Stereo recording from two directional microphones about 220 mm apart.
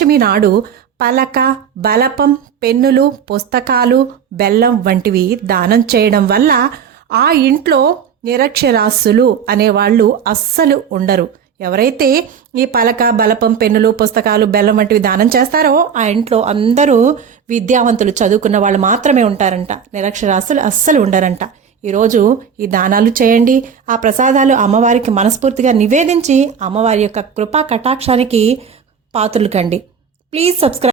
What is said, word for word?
అష్టమి నాడు పలక, బలపం, పెన్నులు, పుస్తకాలు, బెల్లం వంటివి దానం చేయడం వల్ల ఆ ఇంట్లో నిరక్షరాస్యులు అనేవాళ్ళు అస్సలు ఉండరు. ఎవరైతే ఈ పలక, బలపం, పెన్నులు, పుస్తకాలు, బెల్లం వంటివి దానం చేస్తారో ఆ ఇంట్లో అందరూ విద్యావంతులు, చదువుకున్న వాళ్ళు మాత్రమే ఉంటారంట. నిరక్షరాస్యులు అస్సలు ఉండరంట. ఈరోజు ఈ దానాలు చేయండి. ఆ ప్రసాదాలు అమ్మవారికి మనస్ఫూర్తిగా నివేదించి అమ్మవారి యొక్క కృపా కటాక్షానికి పాత్రలు కండి. Please subscribe.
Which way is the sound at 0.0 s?
45° right (ahead or behind).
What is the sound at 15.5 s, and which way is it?
A woman's voice, 45° right (ahead or behind).